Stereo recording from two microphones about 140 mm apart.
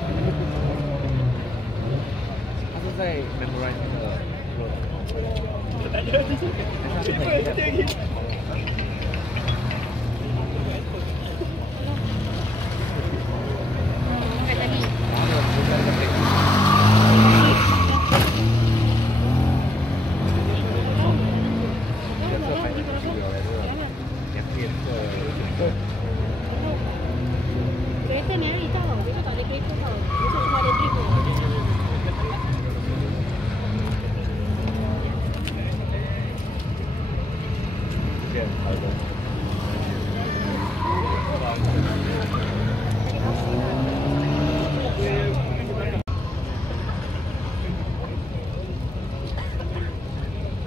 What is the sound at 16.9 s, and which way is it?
Vehicle, 45° left (ahead or behind).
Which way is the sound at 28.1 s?
50° right (ahead or behind).